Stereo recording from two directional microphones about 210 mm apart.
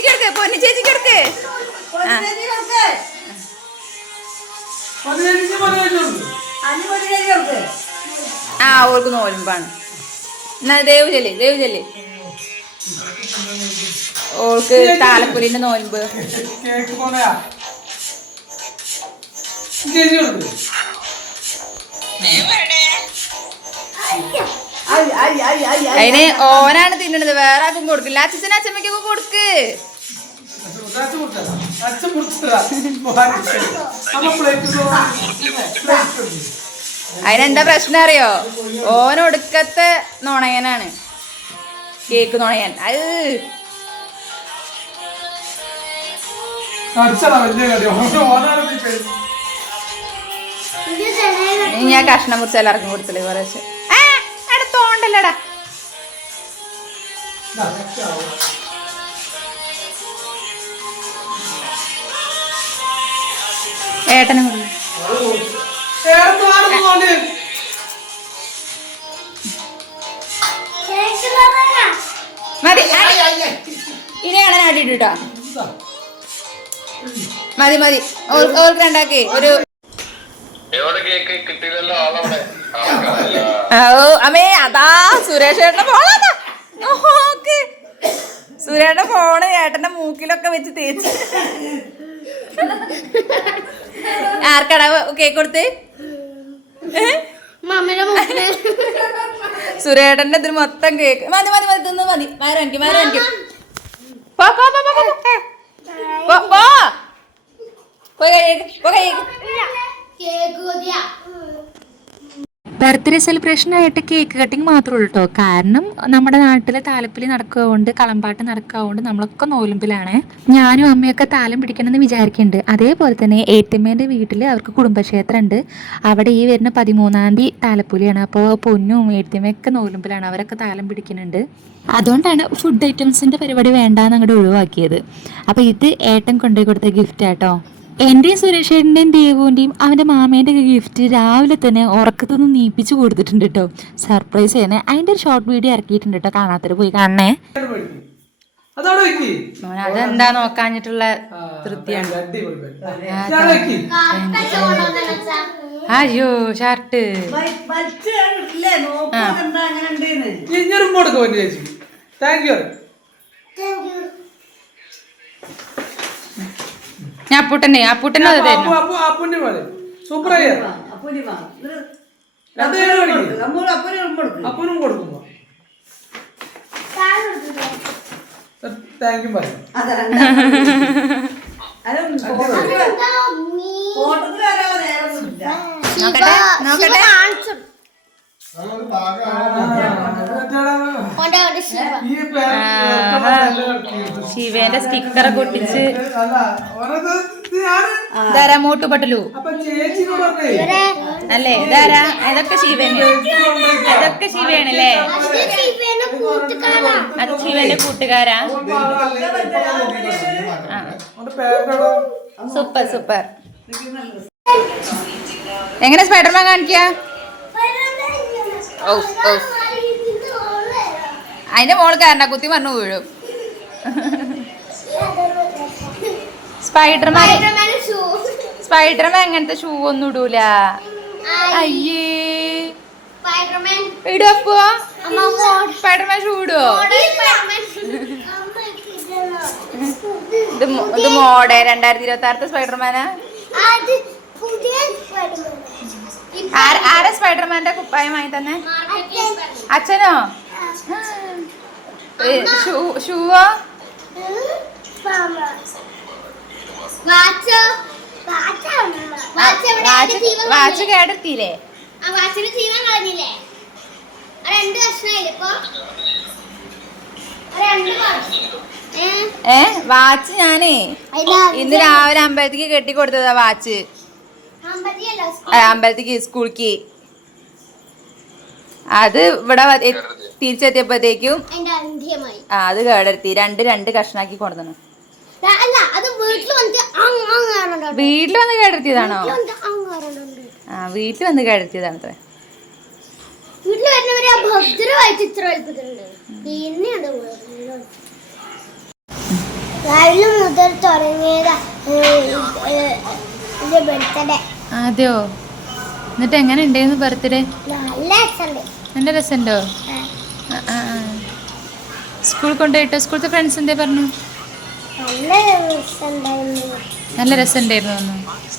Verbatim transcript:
പൊന്നു ചേച്ചിക്ക് എടുക്ക്. ആ ഓർക്ക് നോലുമ്പാണ്. എന്നാ ദേവ് ചെല്ലി ദേവ് ചെല്ലി ഓൾക്ക് താലപ്പൊലിന്റെ നോൽമ്പ്. അതിന് ഓനാണ് തിന്നണത്, വേറെ ആർക്കും കൊടുക്കില്ല. അച്ഛനും അച്ഛമ്മയ്ക്കൊക്കെ കൊടുക്ക്. അതിനെന്താ പ്രശ്നം അറിയോ? ഓനൊടുക്കത്തെ നുണയനാണ്, കേക്ക് നുണയൻ. അത് ഞാൻ കഷ്ണം മുറിച്ച് എല്ലാവർക്കും കൊടുത്തില്ലേ കുറച്ച്. തോണ്ടല്ലടാ ഏട്ടനും മതി. ഇനിയാണ് ആടിട്ടാ മതി മതി. ഓർക്ക് ഉണ്ടാക്കി ഒരു അമ്മേ. അതാ സുരേഷ് ഏട്ടന്റെ ഫോണാ. ഓക്കെ സുരേട്ടന്റെ ഫോണ് ഏട്ടന്റെ മൂക്കിലൊക്കെ വെച്ച് തേച്ച്. ആർക്കടാ കേക്ക് കൊടുത്ത്? സുരേട്ടന്റെ ഇതിന് മൊത്തം കേക്ക്. മതി മതി മതി തിന്ന് മതി. മാരാനിക്ക് മാരാനിക്ക് പോ പോ പോ പോ പോ പോയി കഴിയേക്ക് പോ കഴിയേക്ക്. ബർത്ത്ഡേ സെലിബ്രേഷൻ ആയിട്ട് കേക്ക് കട്ടിങ് മാത്രമേ ഉള്ളൂ കേട്ടോ. കാരണം നമ്മുടെ നാട്ടിൽ താലപ്പൊലി നടക്കുകയുണ്ട്, കളമ്പാട്ട് നടക്കുകയുണ്ട്, നമ്മളൊക്കെ നോലുമ്പിലാണ്. ഞാനും അമ്മയൊക്കെ താലം പിടിക്കണമെന്ന് വിചാരിക്കുന്നുണ്ട്. അതേപോലെ തന്നെ ഏത്തമ്മേൻ്റെ വീട്ടിൽ അവർക്ക് കുടുംബക്ഷേത്രം ഉണ്ട്. അവിടെ ഈ വരുന്ന പതിമൂന്നാം തീയതി താലപ്പൊലിയാണ്. അപ്പോൾ പൊന്നും ഏത്തമ്മയൊക്കെ നോലുമ്പിലാണ്, അവരൊക്കെ താലം പിടിക്കുന്നുണ്ട്. അതുകൊണ്ടാണ് ഫുഡ് ഐറ്റംസിൻ്റെ പരിപാടി വേണ്ടാന്ന് അങ്ങോട്ട് ഒഴിവാക്കിയത്. അപ്പോൾ ഇത് ഏട്ടൻ കൊണ്ടുപോയി കൊടുത്ത ഗിഫ്റ്റ് ആട്ടോ. എൻ്റെയും സുരേഷേട്ടൻ്റെയും ദേവുവിൻ്റെയും അവൻ്റെ മാമേൻ്റെ ഗിഫ്റ്റ് രാവിലെ തന്നെ ഉറക്കത്തൊന്ന് നീപ്പിച്ച് കൊടുത്തിട്ടുണ്ട് കേട്ടോ. സർപ്രൈസ് ചെയ്യുന്നത്. അതിൻ്റെ ഒരു ഷോർട്ട് വീഡിയോ ഇറക്കിയിട്ടുണ്ട് കേട്ടോ, കാണാത്തവർ പോയി കാണണേ. അതെന്താ നോക്കാഞ്ഞിട്ടുള്ള തൃപ്തിയാണ്. അയ്യോ ഷർട്ട് ഞാൻ അപ്പൂട്ടനെ അപ്പൂട്ടനെ സൂപ്പറായി അപ്പനും കൊടുക്കുമ്പോ താങ്ക് യു പറയും. ശിവേന്റെ സ്റ്റിക്കർ പൊട്ടിച്ച് ധാരാ മോട്ടു പട്ടലു അല്ലേ ധാരാ അതൊക്കെ ശിവന്റെ അതൊക്കെ ശിവയാണല്ലേ അത് ശിവന്റെ കൂട്ടുകാരാ. Super super. എങ്ങനെ സ്പൈഡർമാൻ കാണിക്ക? അതിന്റെ മോള് കാരണം കുത്തി പറഞ്ഞു വീഴും. സ്പൈഡർമാൻ സ്പൈഡർമാൻ അങ്ങനത്തെ ഷൂ ഒന്നും ഇടൂല. അയ്യേ ഇടപ്പോ സ്പൈഡർമാൻ ഷൂ ഇടുവോ? ഇത് ഇത് മോഡേ രണ്ടായിരത്തി ഇരുപത്തി ആറത്തെ സ്പൈഡർമാനാ. ആരാ സ്പൈഡർമാന്റെ കുപ്പായമായി തന്നെ? അച്ഛനോ? ഷൂവോ? വാച്ച് കേടെത്തിയില്ലേ? ഏ വാച്ച് ഞാനേ ഇന്ന് രാവിലെ അമ്പലത്തേക്ക് കെട്ടി കൊടുത്തതാ വാച്ച്. അമ്പലത്തേക്ക് സ്കൂൾക്ക് അത് ഇവിടെ തിരിച്ചെത്തിയപ്പോഴത്തേക്കും ആ അത് കേടെടുത്തി. രണ്ട് രണ്ട് കഷ്ണാക്കി കൊണ്ടുവന്നു. വീട്ടിൽ വന്ന് കേടെടുത്തിയതാണോ? ആ വീട്ടിൽ വന്ന് കേടെടുത്തിയതാണ് അത്ര. രാവിലെ മുതൽ തുടങ്ങിയതാ ബർത്ത്ഡേ. അതെയോ? എന്നിട്ട് എങ്ങനെ ഉണ്ടായിരുന്നു ബർത്ത്ഡേ? നല്ല രസമുണ്ടോ? സ്കൂൾ കൊണ്ടുപോയിട്ടോ? സ്കൂളത്തെ ഫ്രണ്ട്സ് എന്തേ പറഞ്ഞു? നല്ല രസമുണ്ടായിരുന്നു.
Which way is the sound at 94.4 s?
Centre (ahead or behind).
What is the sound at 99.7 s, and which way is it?
A woman's voice, centre (ahead or behind).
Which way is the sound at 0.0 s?
15° left (ahead or behind).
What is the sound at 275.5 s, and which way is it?
A child's voice, centre (ahead or behind).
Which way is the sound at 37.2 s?
Centre (ahead or behind).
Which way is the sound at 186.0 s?
20° right (ahead or behind).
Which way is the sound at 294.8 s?
Centre (ahead or behind).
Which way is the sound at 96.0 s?
10° left (ahead or behind).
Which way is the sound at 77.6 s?
15° left (ahead or behind).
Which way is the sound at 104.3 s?
5° left (ahead or behind).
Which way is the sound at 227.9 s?
50° left (ahead or behind).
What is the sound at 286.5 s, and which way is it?
A child's voice, 10° left (ahead or behind).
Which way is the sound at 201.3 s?
15° right (ahead or behind).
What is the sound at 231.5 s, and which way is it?
Child singing, 5° right (ahead or behind).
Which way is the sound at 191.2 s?
25° right (ahead or behind).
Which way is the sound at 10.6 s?
10° left (ahead or behind).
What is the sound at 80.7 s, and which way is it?
A man's voice, centre (ahead or behind).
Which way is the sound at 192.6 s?
10° right (ahead or behind).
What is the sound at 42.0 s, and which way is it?
A woman's voice, 10° left (ahead or behind).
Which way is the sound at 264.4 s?
40° left (ahead or behind).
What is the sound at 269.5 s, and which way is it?
A woman's voice, 10° left (ahead or behind).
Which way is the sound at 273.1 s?
5° left (ahead or behind).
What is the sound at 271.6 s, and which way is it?
A woman's voice, 5° left (ahead or behind).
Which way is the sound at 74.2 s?
20° left (ahead or behind).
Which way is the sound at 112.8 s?
45° right (ahead or behind).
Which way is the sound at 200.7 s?
Centre (ahead or behind).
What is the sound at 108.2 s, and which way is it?
A woman's voice, 25° left (ahead or behind).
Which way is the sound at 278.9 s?
5° left (ahead or behind).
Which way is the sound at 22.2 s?
50° right (ahead or behind).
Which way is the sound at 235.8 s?
Centre (ahead or behind).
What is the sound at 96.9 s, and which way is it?
A woman's voice, centre (ahead or behind).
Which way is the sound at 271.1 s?
20° right (ahead or behind).